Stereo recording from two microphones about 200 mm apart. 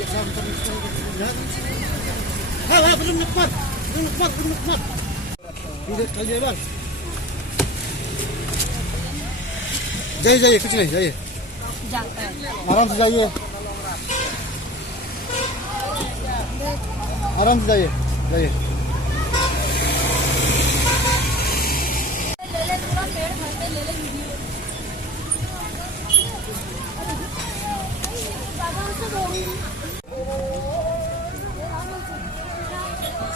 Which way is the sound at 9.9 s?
60° left (ahead or behind).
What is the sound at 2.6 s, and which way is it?
Speech, 60° left (ahead or behind).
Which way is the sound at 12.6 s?
35° left (ahead or behind).